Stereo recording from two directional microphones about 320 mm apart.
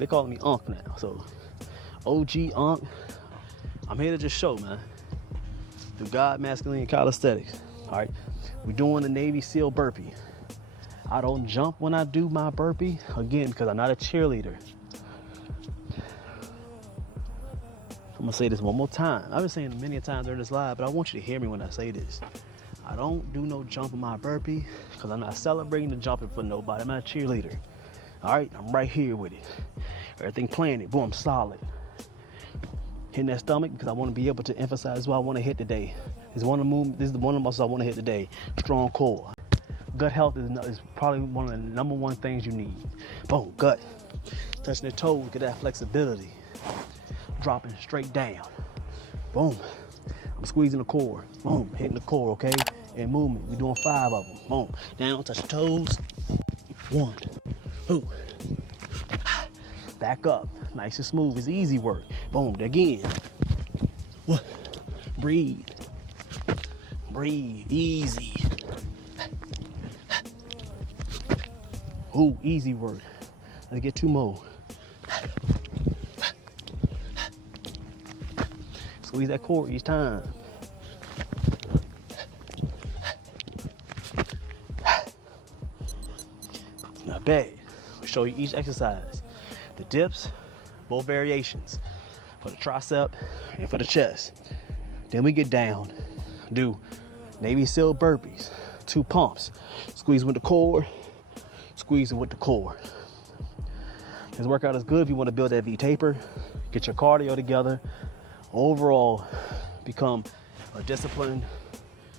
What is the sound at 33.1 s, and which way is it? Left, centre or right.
Speech, centre.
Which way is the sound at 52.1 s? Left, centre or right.
Right.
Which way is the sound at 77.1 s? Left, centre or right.
Centre.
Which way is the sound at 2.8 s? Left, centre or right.
Centre.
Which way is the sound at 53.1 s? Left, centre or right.
Right.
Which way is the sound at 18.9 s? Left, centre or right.
Centre.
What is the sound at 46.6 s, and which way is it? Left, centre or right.
Music, centre.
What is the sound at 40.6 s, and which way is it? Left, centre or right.
Speech, centre.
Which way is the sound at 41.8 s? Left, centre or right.
Right.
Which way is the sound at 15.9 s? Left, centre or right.
Centre.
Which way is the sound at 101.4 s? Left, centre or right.
Centre.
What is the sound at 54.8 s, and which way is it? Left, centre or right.
Speech, centre.